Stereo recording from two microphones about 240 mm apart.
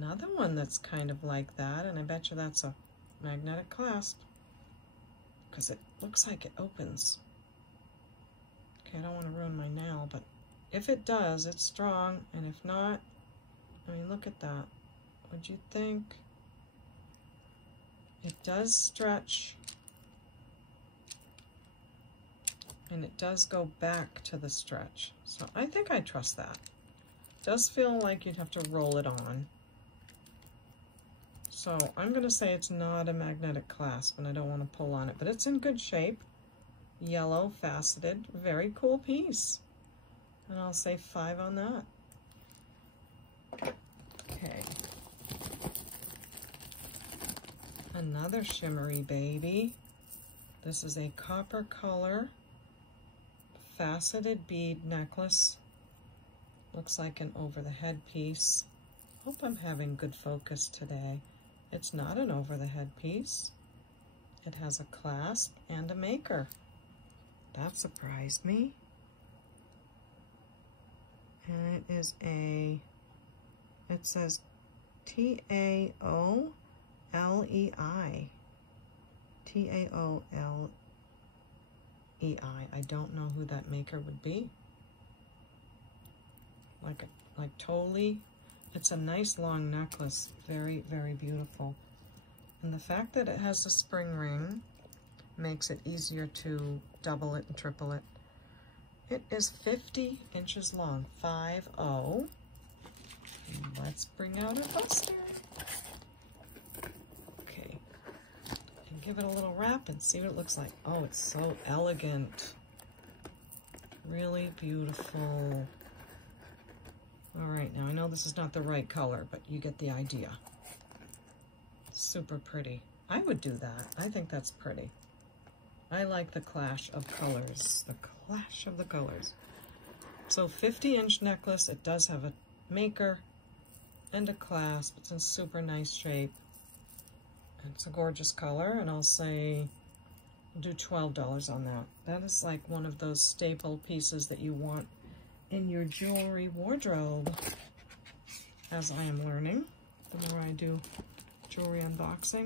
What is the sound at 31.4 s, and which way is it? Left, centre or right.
Speech, left.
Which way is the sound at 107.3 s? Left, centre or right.
Left.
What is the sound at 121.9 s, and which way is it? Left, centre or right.
Speech, left.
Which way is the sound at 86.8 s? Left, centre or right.
Left.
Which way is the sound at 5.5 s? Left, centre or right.
Left.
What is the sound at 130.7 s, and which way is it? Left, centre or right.
Speech, left.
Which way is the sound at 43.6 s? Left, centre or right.
Left.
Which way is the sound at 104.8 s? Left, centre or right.
Left.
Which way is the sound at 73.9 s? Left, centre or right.
Left.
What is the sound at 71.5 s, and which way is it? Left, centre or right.
Speech, left.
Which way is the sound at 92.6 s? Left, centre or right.
Left.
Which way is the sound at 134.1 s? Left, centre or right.
Left.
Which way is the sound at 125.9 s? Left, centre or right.
Left.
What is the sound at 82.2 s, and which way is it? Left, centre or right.
Speech, left.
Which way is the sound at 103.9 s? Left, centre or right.
Left.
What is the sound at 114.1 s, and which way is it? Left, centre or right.
Speech, left.